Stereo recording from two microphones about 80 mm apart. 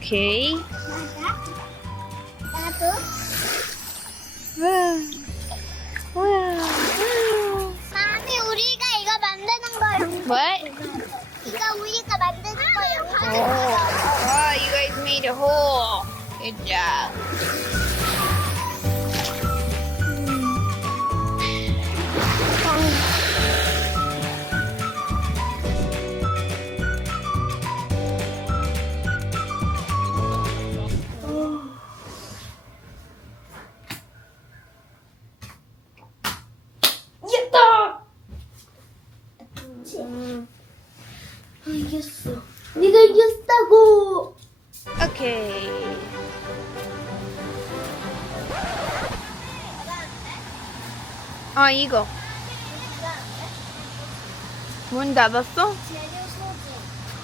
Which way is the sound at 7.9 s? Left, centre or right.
Centre.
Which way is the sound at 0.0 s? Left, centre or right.
Centre.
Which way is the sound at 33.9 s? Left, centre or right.
Centre.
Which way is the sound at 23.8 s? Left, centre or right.
Right.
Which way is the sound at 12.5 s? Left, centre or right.
Left.